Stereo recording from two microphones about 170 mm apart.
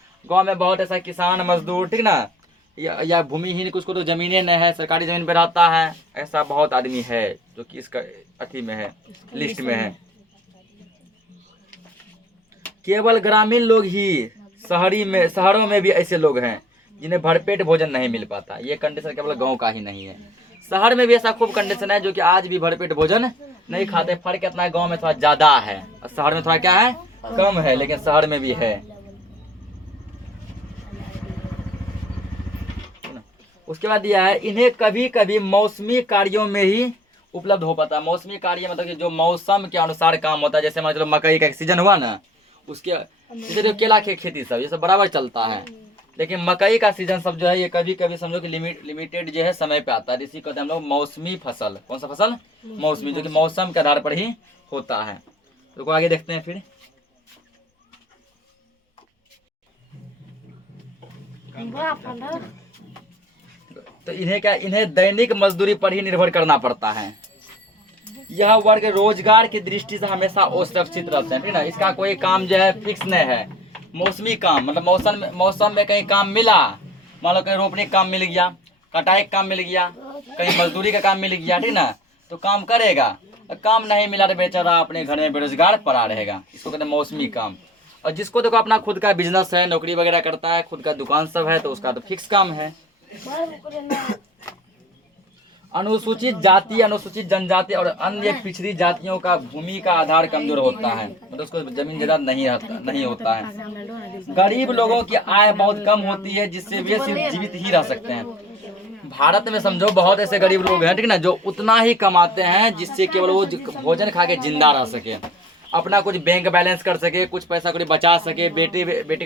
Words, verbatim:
गांव में बहुत ऐसा किसान मजदूर, ठीक ना, या, या भूमिहीन, कुछ को तो ज़मीनें नहीं है, सरकारी ज़मीन पे रहता है, ऐसा बहुत आदमी है जो कि इसका अथी में है, लिस्ट में है। केवल ग्रामीण लोग ही, शहरी में शहरों में भी ऐसे लोग हैं जिन्हें भरपेट भोजन नहीं मिल पाता। ये कंडीशन केवल गांव का ही नहीं है, शहर में भी ऐसा खूब कंडीशन है जो कि आज भी भरपेट भोजन नहीं खाते। फर्क कितना है, गांव में थोड़ा ज़्यादा है और शहर में थोड़ा क्या है, कम है, लेकिन शहर में भी है। उसके बाद यह है, इन्हें कभी कभी मौसमी कार्यों में ही उपलब्ध हो पाता है। मौसमी कार्य मतलब कि जो मौसम के अनुसार काम होता है, जैसे मतलब मकई का सीजन हुआ ना, उसके जैसे जो केला की खेती सब ये सब बराबर चलता है, लेकिन मकई का सीजन सब जो है ये कभी कभी समझो कि लिमिट लिमिटेड जो है समय पे आता है। इसी कहते हैं हम लोग मौसमी फसल। कौन सा फसल? मौसमी, जो कि मौसम के आधार पर ही होता है। तो आगे देखते हैं फिर। तो इन्हें क्या, इन्हें दैनिक मजदूरी पर ही निर्भर करना पड़ता है। यह वर्ग रोजगार की दृष्टि से हमेशा असुरक्षित रहते हैं, ठीक ना। इसका कोई काम जो है फिक्स नहीं है। मौसमी काम मतलब मौसम में मौसम में कहीं काम मिला, मान लो कहीं रोपने का काम मिल गया, कटाई का काम मिल गया, कहीं मजदूरी का काम मिल गया, ठीक ना, तो काम करेगा। काम नहीं मिला तो बेचारा अपने घर में बेरोजगार पड़ा रहेगा। इसको कहते हैं मौसमी काम। और जिसको देखो अपना खुद का बिजनेस है, नौकरी वगैरह करता है, खुद का दुकान सब है, तो उसका तो फिक्स काम है। अनुसूचित जाति, अनुसूचित जनजाति और अन्य पिछड़ी जातियों का भूमि का आधार कमजोर होता है, मतलब उसको जमीन जायदाद नहीं रहता नहीं होता है। गरीब लोगों की आय बहुत कम होती है, जिससे वे सिर्फ जीवित ही रह सकते हैं। भारत में समझो बहुत ऐसे गरीब लोग हैं, ठीक ना, जो उतना ही कमाते हैं जिससे केवल वो भोजन खा के जिंदा रह सके, अपना कुछ बैंक बैलेंस कर सके, कुछ पैसा कुछ बचा सके, बेटी बेटी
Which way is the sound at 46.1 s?
10° right (ahead or behind).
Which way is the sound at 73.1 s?
25° left (ahead or behind).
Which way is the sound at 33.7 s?
15° right (ahead or behind).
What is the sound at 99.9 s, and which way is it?
A man's voice, 35° left (ahead or behind).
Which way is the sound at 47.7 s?
30° left (ahead or behind).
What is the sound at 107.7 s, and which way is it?
A man's voice, 40° left (ahead or behind).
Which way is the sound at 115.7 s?
20° right (ahead or behind).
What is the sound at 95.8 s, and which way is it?
Speech, 25° right (ahead or behind).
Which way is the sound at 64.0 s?
15° left (ahead or behind).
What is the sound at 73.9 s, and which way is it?
A man's voice, 40° left (ahead or behind).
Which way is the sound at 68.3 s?
40° right (ahead or behind).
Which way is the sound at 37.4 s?
35° left (ahead or behind).